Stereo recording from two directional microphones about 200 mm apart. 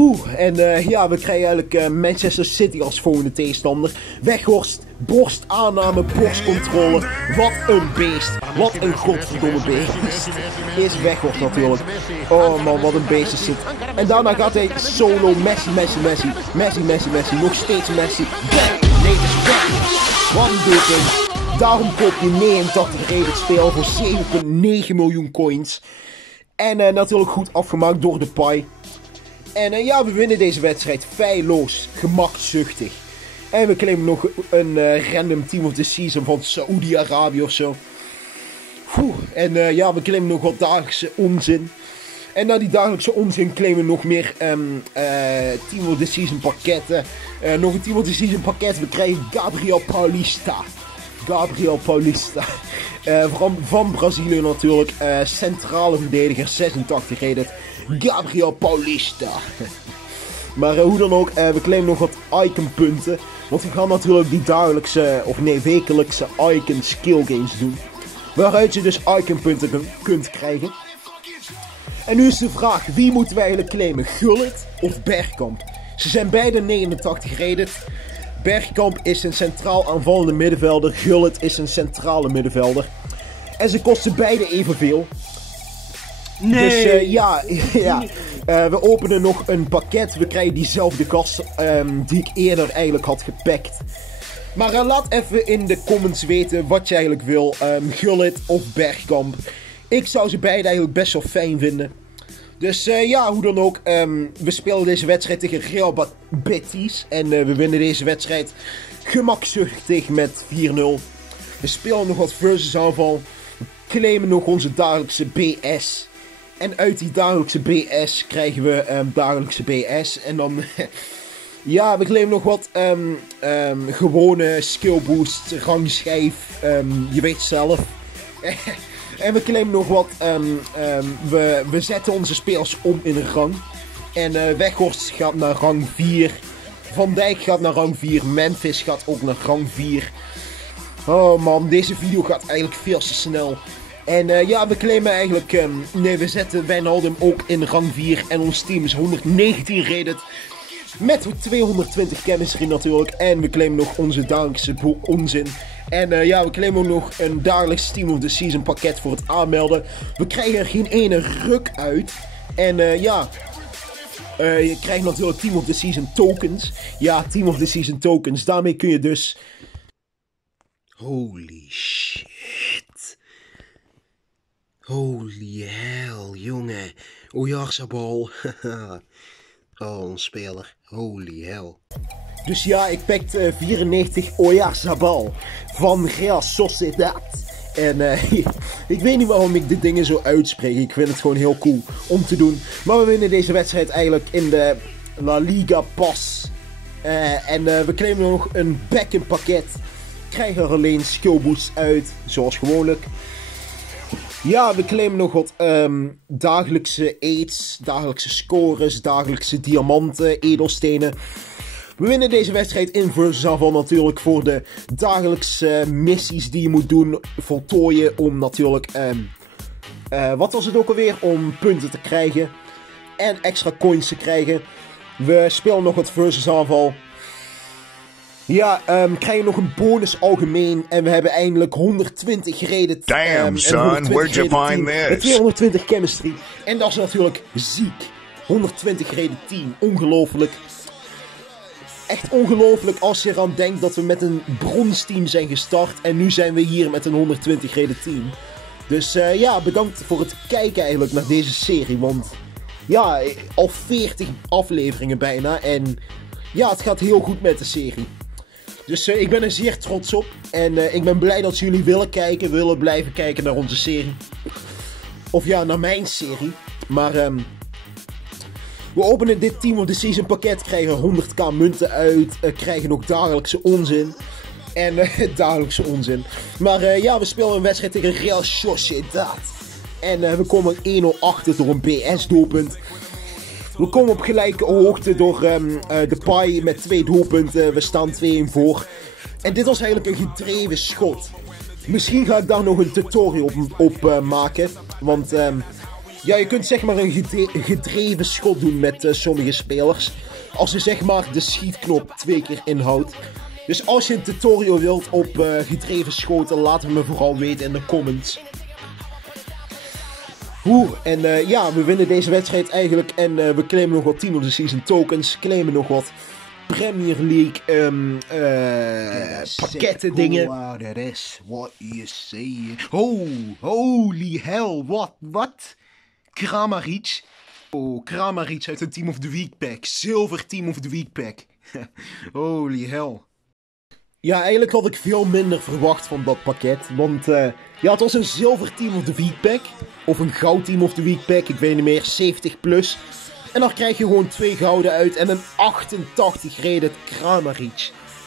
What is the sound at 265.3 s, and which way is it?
Speech, 20° right (ahead or behind).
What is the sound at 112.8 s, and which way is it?
Speech, 30° right (ahead or behind).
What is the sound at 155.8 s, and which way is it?
Speech, 55° right (ahead or behind).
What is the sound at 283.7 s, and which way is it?
Speech, 15° right (ahead or behind).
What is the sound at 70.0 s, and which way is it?
Speech, 15° right (ahead or behind).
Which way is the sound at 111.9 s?
30° right (ahead or behind).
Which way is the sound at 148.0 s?
50° right (ahead or behind).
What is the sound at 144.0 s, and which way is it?
Speech, 25° right (ahead or behind).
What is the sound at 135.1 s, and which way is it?
Speech, 30° right (ahead or behind).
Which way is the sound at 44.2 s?
40° right (ahead or behind).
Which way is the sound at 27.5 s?
15° right (ahead or behind).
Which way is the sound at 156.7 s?
25° right (ahead or behind).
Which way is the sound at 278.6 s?
20° right (ahead or behind).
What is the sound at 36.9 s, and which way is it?
Speech, 50° right (ahead or behind).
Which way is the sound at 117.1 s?
25° right (ahead or behind).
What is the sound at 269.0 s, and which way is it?
Speech, 20° right (ahead or behind).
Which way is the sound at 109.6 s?
25° right (ahead or behind).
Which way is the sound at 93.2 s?
15° right (ahead or behind).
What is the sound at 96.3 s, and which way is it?
Speech, 30° right (ahead or behind).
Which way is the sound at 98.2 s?
30° right (ahead or behind).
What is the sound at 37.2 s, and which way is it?
Speech, 25° right (ahead or behind).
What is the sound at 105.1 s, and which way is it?
Speech, 45° right (ahead or behind).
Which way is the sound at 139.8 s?
35° right (ahead or behind).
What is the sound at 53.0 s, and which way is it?
Speech, 25° right (ahead or behind).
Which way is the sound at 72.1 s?
15° right (ahead or behind).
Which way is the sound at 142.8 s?
50° right (ahead or behind).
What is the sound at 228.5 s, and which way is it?
A man's voice, 15° right (ahead or behind).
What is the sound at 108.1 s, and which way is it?
Speech, 50° right (ahead or behind).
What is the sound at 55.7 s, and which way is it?
Speech, 25° right (ahead or behind).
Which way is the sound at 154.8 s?
30° right (ahead or behind).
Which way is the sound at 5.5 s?
20° right (ahead or behind).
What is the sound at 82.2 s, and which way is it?
Speech, 20° right (ahead or behind).